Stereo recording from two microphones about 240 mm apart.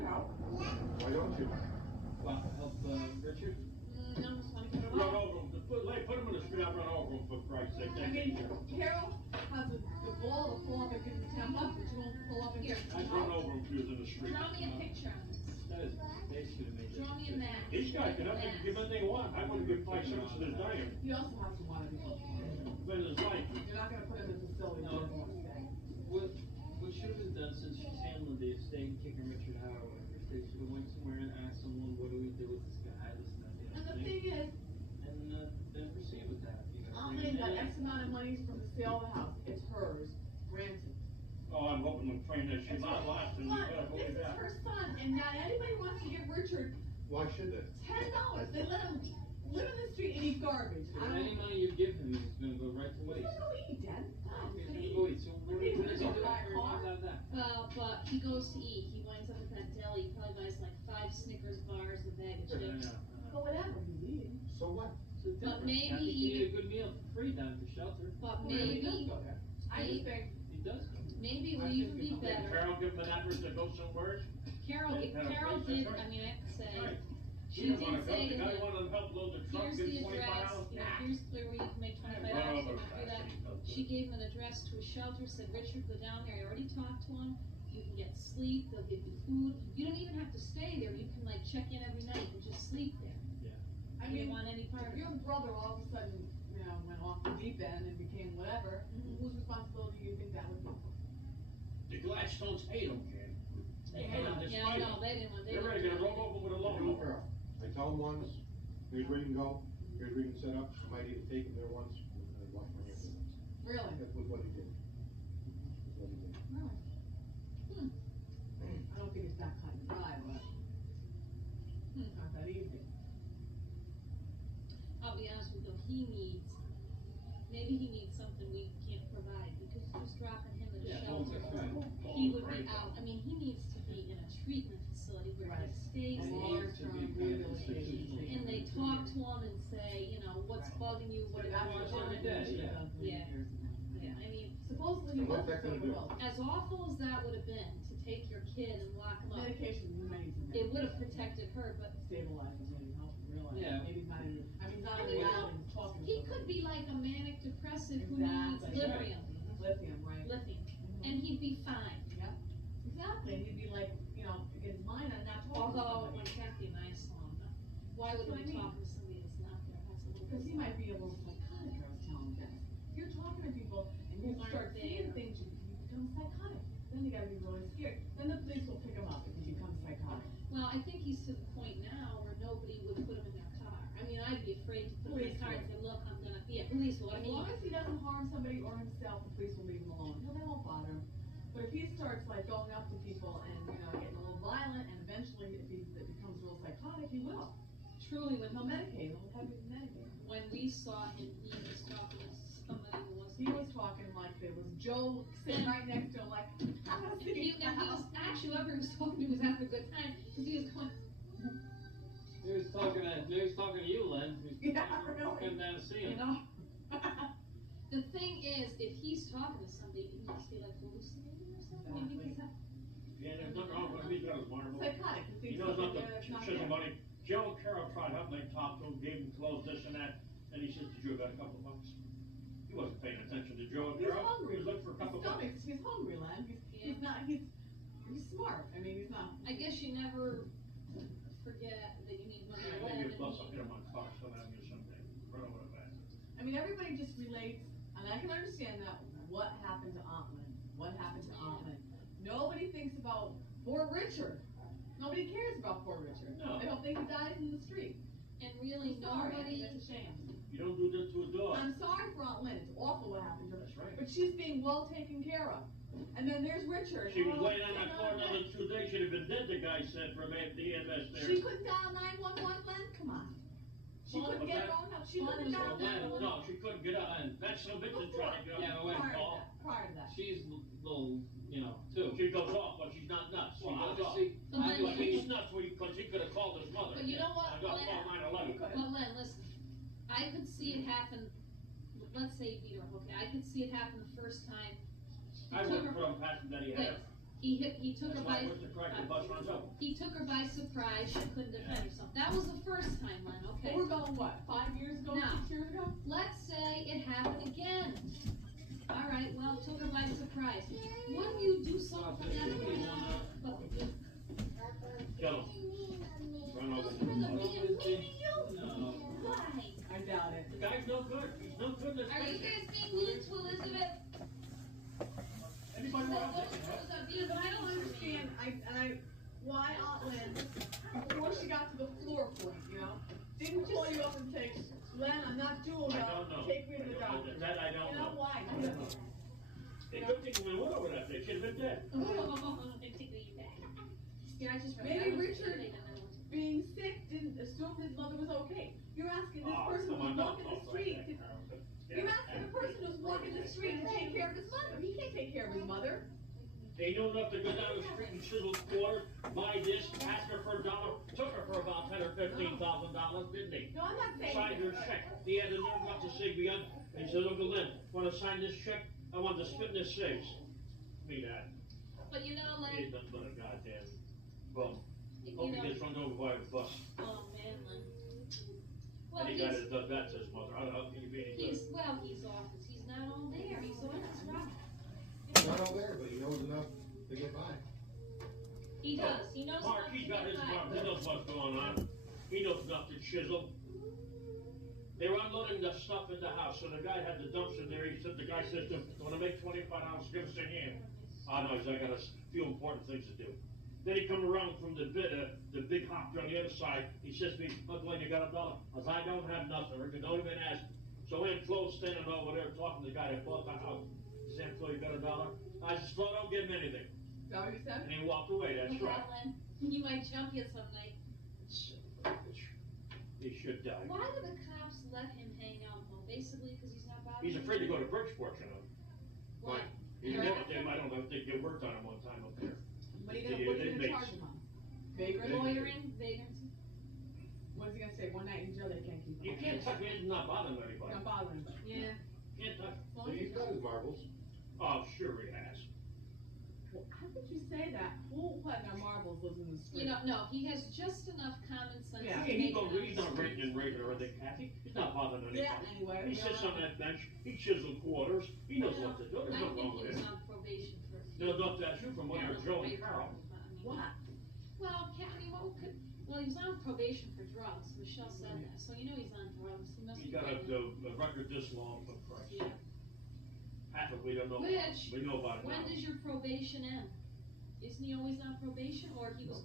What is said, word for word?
How? Why don't you? Well, help uh, Richard? Mm, I just want to get run over him. Put, like, put him in the street, I'll run over him for Christ's sake. I mean, Carol has a, the ball to pull up and give him ten bucks, but you won't pull up and give him. I'd run over him if he was in the street. Draw me a picture of this. That is basically me. Draw me a map. These guys can up and give anything they want. I want to give five cents to this dime. You also have to want to be able to but his life. You're not going to put him in the facility. No. What, what should have been done since she's handling the estate and kicking Richard Howard away, they should have went somewhere and asked someone, what do we do with this guy? This and that. You know, and the thing is, and uh, then proceed with that. You know, Aline got X amount of money from the sale of the house. It's hers. Granted. Oh, I'm hoping to claim that she's not lost and you gotta hold it back. This is her son, and now anybody wants to give Richard. Why should they? Ten dollars. They let him live in the street and eat garbage. And any money you give him is gonna go right to waste. He's gonna go eat, Dad. He's gonna go eat. So what does he do about that? Well, but he goes to eat. He winds up at that deli. He probably buys like five Snickers bars, a bag of chips. But whatever he's eating. So what? So but maybe even a good meal for free down at the shelter. But maybe I just think he does go. Maybe it would even be better. Carol give him an address to go somewhere. Carol, if Carol did, I mean, I have to say, right. she did say to him, here's the address, you know, here's where we can make twenty-five dollars. Do that. She gave him an address to a shelter, said, Richard, go down there. I already talked to him. You can get sleep. They'll give you food. You don't even have to stay there. You can, like, check in every night and just sleep there. Yeah. I mean, want any part of your brother all of a sudden, you know, went off the deep end and became whatever, mm-hmm. whose responsibility do you think that would be? The Gladstones hate him, man. They hate him. Yeah, no, they didn't want. They They're ready to roll over with a loan. I tell them once, here's where you can go, here's where you can set up. I might even take him there once and watch my hands. Really? That was what he did. That's what he did. Really? Hmm. I don't think it's that kind of dry, but hmm. not that easy. I'll be honest with you, he needs, maybe he needs something we can't provide, because just dropping him in a yeah, shelter, right. he would be out. I mean, he needs to be in a treatment facility where right. he stays there, and they talk to him and say, you know, what's right. bugging you, what so is wrong with you. Yeah. yeah, yeah. I mean, supposedly he was as awful as that would have been to take your kid and lock him up. Medication, it would have protected her, but stabilizing, maybe help him realize. Yeah. Maybe not even. I mean, not even out and talking. He could be like a manic depressive exactly. who needs lithium. Lithium, right? Lithium, mm-hmm. and he'd be fine. Yeah, exactly. And he'd be like, you know, get his mind on not talking. Although when Kathy and I saw him, why would we talk to somebody that's not there? Because he might be a little psychotic. I was telling him. You're talking to people and you start seeing things, you, you become psychotic. Then you got to be really scared. Then the police will pick him up if he becomes psychotic. Well, I think he's to the point now where nobody would put him in their car. I mean, I'd be afraid to put police him in the car and say, look, I'm gonna, yeah, police will. I mean, as long as he doesn't harm somebody or himself, the police will leave him alone. No, they won't bother him. But if he starts like going up to people and, you know, getting a little violent, and eventually if he it becomes real psychotic, he will. Truly, when he'll medicate, he'll have him medicate. When we saw him, he was talking to somebody who was. He was talking like there was Joe sitting right next to him, like, I'm gonna see you. And he was actually, whoever he was talking to was having a good time because he was going. He was talking to, he was talking to you, Len. He was yeah, talking down to see him. You know? The thing is, if he's talking to somebody, he must be like hallucinating or something. Exactly. Maybe he's yeah, there's nothing wrong with him. He's got his marble. Psychotic. He knows not to shit money. Joe and Carol tried helping. They talked to him, gave him clothes, this and that. And he said to Joe, got a couple of bucks. He wasn't paying attention to Joe and Carol. He's hungry. He was looking for a couple of bucks. He's hungry, Len. He's, yeah. he's not, he's, he's smart. I mean, he's not. I guess you never forget that you need money. I think you're plus up here on my car, so I'm going to someday. Run over the back. I mean, everybody just relates, and I can understand that, what happened to Aunt Lynn? What happened to Aunt Lynn? Nobody thinks about poor Richard. Nobody cares about poor Richard. No. They don't think he dies in the street. And really, sorry, nobody... That's a shame. You don't do this to a dog. I'm sorry for Aunt Lynn. It's awful what happened to her. That's right. But she's being well taken care of. And then there's Richard. She was oh, laying on that floor another two days. She'd have been dead, the guy said, from the E M S there. She couldn't dial nine one one, Len? Come on. She well, couldn't get her own help. She couldn't dial nine one one. No, she couldn't get out. And that's some bitch that tried to go. Yeah, but wait, Paul. Prior to that. She's a little, you know, too. She goes off, but she's not nuts. She well, goes off. But she's nuts because he could have called his mother. But you know what? I got called nine eleven. Well, Len, listen. I could see it happen. Let's say he beat her. Okay, I could see it happen the first time. He I wouldn't put him past him that he had. He hit. He took That's her by. The bus runs over. He took her by surprise. She couldn't defend yeah. herself. That was the first time, Len. Okay. We're going what? Five years ago? Now, six years ago? Let's say it happened again. All right. Well, took her by surprise. Wouldn't you do something for that? But Joe. Run over. No. Why? I doubt it. The guy's no good. He's no good. Are you guys being mean to Elizabeth? Anybody want to take it? I don't understand. I and I why Aunt Lynn, before she got to the floor point, you know, didn't call you up and say, Len, I'm not doing well. Take me to the doctor. That I don't know. You know why? I don't know. They couldn't take me over that day. She'd have been dead. They're taking you back. Yeah, I just maybe Richard being sick didn't assume his mother was okay. You're asking this oh, person who's walking the street. To, yeah. You're asking the person who's walking the street to take care of his mother. He can't take care of his mother. They knew enough to go down the street and chisel quarters, buy this, ask her for a dollar, took her for about ten or fifteen thousand dollars, didn't they? No, I'm not saying. Signed her check. He had the nerve not to say beyond. And he said, Uncle Lynn, want to sign this check? I want to spin this six. Me that. But you know, Lynn. He ain't nothing but a goddamn bum. Hope he gets run over by a bus. Oh man, Lynn. Well, any guy that does that to his mother, how can you be any good? He's, well, he's off. He's not all there. He's on his rock. He's not all there, but he knows enough to get by. He does. He knows Mark, enough he's to got get his by. He knows what's going on. He knows enough to chisel. They were unloading the stuff in the house, so the guy had the dumps in there. He said, the guy said to him, want to make twenty-five dollars, give us a hand. Oh, no, he said, I got a few important things to do. Then he come around from the bit, uh, the big hopper on the other side. He says to me, Uncle Lynn, you got a dollar? I said, I don't have nothing. Rick, don't even ask. So Aunt Flo's standing over there talking to the guy that bought the house. He said, Aunt Flo, you got a dollar? I said, Flo, don't give him anything. Is that what you said? And he walked away. That's right. Lynn, he might jump you some night. He should die. Why do the cops let him hang out? Well, basically because he's not bothering. He's afraid to go to Bridgeport, you know. Why? He's never them. I don't know if they get worked on him one time up there. What are you going to charge him on? Vagrant? Loitering? Vagrancy? What's he going to say? One night in jail, they can't keep him. You can't touch me. He's not bothering anybody. Not bothering anybody. Yeah. Can't touch him. Well, he's got his marbles. Oh, sure he has. Well, how could you say that? Who putting their marbles lives in the street? You know, no. He has just enough common sense yeah. to he make it. He's not ranting and raving or anything, Kathy. He's not bothering anybody. Yeah, anyway. He sits on that bench. He chisels quarters. He knows what to do. There's nothing wrong with him. on probation for No, no, that's you from under Joe and Carol. What? Well, Kathy, what could, well, he was on probation for drugs. Michelle said yeah. that, so you know he's on drugs. He must. He got a, a record this long for Christ. Yeah. Half of we don't know. Which, we know about it. When now. does your probation end? Isn't he always on probation, or he was?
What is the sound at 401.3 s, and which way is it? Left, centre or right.
A man's voice, right.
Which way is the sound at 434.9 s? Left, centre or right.
Right.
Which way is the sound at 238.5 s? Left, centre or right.
Right.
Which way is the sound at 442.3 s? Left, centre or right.
Right.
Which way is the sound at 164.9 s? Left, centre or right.
Right.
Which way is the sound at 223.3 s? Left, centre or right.
Right.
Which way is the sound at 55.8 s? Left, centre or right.
Right.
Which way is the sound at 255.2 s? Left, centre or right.
Right.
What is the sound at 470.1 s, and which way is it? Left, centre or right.
Speech, right.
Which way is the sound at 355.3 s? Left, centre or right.
Right.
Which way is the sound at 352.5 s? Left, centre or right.
Right.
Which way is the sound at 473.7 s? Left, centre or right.
Right.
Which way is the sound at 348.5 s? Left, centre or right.
Right.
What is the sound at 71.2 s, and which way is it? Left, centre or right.
A woman's voice, right.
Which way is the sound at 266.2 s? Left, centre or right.
Right.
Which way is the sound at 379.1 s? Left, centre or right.
Right.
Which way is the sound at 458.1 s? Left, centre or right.
Right.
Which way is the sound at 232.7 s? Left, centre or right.
Right.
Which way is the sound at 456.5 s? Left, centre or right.
Right.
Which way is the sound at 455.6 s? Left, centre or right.
Right.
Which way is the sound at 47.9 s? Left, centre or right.
Right.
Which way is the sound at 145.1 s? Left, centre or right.
Right.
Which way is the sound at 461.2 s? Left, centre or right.
Right.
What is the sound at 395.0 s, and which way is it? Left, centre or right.
A man's voice, right.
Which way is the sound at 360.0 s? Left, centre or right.
Right.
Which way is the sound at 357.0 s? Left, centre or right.
Right.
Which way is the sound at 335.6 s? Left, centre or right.
Right.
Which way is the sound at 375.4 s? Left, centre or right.
Right.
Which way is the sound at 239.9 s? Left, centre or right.
Right.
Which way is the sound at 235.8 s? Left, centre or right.
Right.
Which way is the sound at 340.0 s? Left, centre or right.
Right.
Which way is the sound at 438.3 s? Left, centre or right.
Right.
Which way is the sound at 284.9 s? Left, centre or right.
Right.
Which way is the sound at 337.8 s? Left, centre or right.
Right.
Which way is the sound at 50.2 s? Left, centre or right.
Right.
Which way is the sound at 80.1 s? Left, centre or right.
Right.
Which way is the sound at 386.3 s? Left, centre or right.
Right.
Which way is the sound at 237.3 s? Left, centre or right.
Right.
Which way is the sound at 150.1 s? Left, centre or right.
Right.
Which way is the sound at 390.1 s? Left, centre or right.
Right.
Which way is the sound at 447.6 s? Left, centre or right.
Right.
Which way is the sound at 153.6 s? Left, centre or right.
Right.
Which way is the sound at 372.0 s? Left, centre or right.
Right.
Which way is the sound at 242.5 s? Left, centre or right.
Right.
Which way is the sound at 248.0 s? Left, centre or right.
Right.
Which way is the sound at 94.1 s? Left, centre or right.
Right.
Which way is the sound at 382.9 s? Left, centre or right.
Right.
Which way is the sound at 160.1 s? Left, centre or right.
Right.